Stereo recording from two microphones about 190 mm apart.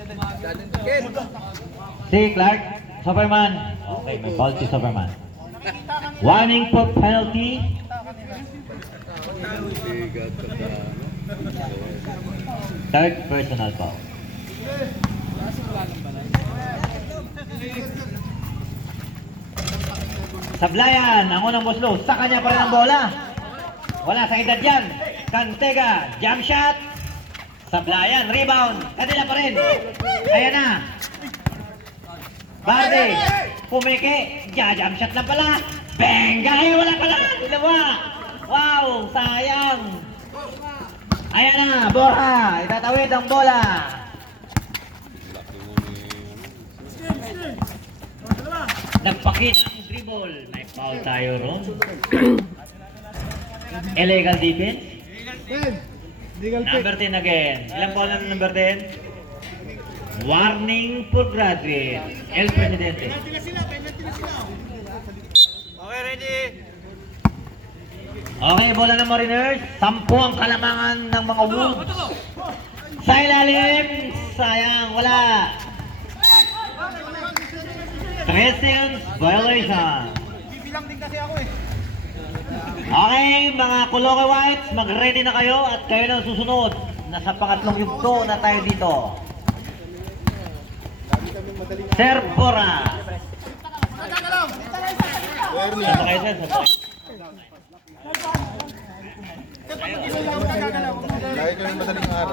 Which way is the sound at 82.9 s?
35° left (ahead or behind).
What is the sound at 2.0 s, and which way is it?
Speech, 30° left (ahead or behind).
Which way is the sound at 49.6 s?
45° right (ahead or behind).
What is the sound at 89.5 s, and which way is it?
Basketball bounce, 10° right (ahead or behind).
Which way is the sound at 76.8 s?
Centre (ahead or behind).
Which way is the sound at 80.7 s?
10° left (ahead or behind).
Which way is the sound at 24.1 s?
25° left (ahead or behind).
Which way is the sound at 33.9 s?
35° left (ahead or behind).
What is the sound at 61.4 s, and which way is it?
Speech, 45° right (ahead or behind).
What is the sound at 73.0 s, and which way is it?
A man's voice, 35° left (ahead or behind).